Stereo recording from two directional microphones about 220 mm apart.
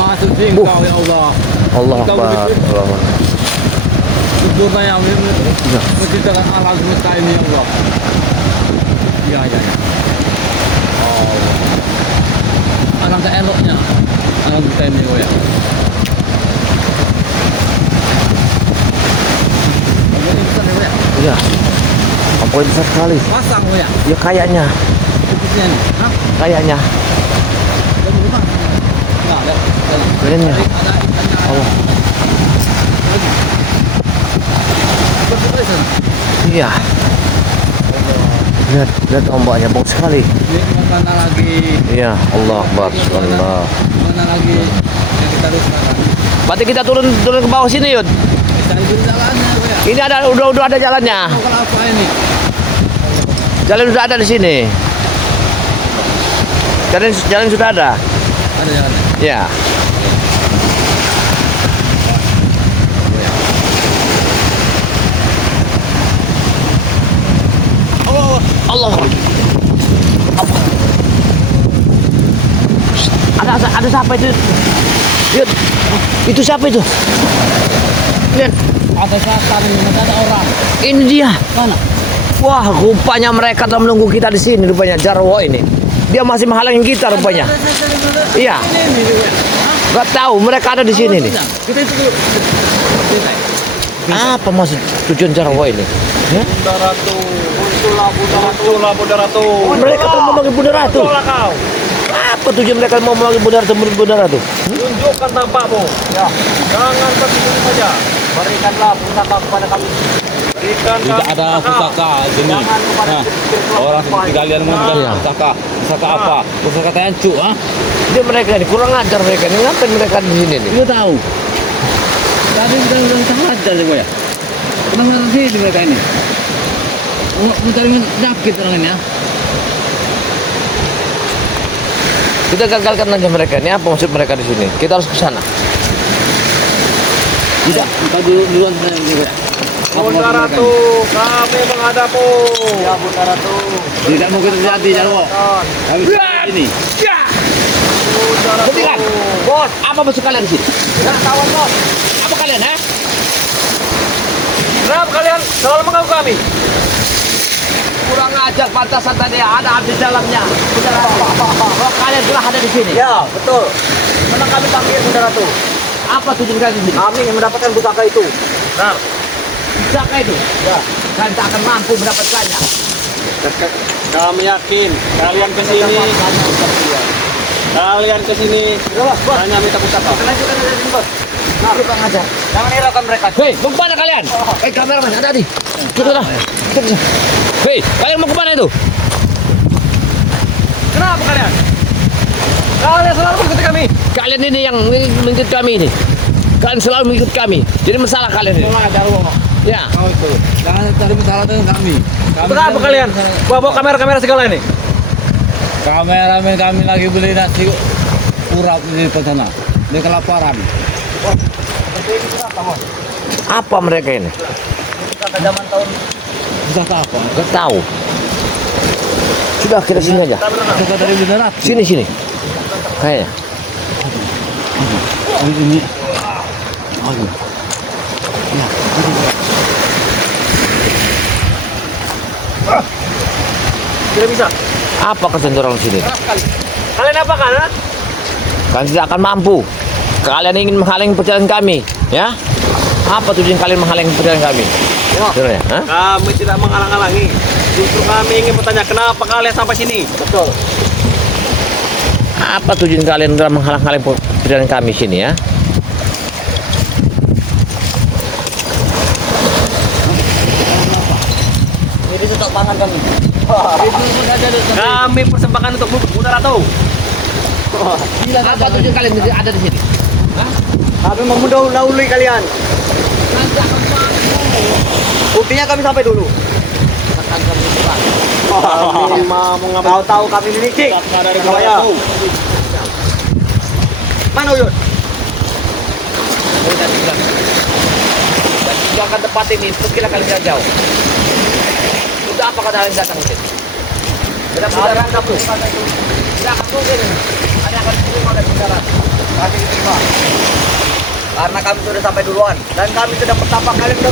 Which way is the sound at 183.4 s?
25° left (ahead or behind).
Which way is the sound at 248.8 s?
Centre (ahead or behind).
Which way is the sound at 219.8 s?
15° left (ahead or behind).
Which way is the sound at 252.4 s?
5° right (ahead or behind).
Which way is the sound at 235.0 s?
5° left (ahead or behind).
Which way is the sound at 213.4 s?
10° left (ahead or behind).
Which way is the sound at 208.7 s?
45° right (ahead or behind).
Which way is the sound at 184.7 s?
45° left (ahead or behind).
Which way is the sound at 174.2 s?
20° right (ahead or behind).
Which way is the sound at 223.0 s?
10° left (ahead or behind).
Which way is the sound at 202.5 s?
5° right (ahead or behind).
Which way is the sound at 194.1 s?
30° left (ahead or behind).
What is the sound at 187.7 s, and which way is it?
Speech, 30° left (ahead or behind).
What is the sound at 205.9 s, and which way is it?
Speech, 50° right (ahead or behind).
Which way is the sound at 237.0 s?
5° right (ahead or behind).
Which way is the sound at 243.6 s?
5° left (ahead or behind).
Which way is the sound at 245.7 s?
5° right (ahead or behind).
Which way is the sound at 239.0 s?
10° left (ahead or behind).